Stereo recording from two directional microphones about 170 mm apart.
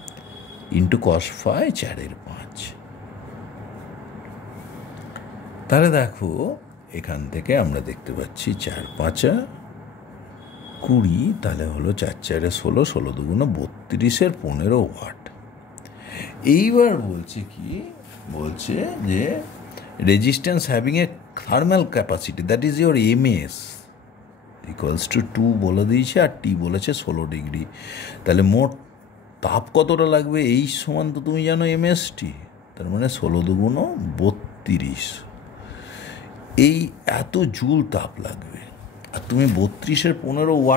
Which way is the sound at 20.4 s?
65° left (ahead or behind).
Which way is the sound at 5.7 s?
60° left (ahead or behind).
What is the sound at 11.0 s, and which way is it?
Speech, 90° left.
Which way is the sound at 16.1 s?
65° left (ahead or behind).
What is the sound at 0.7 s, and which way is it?
Speech, 85° left.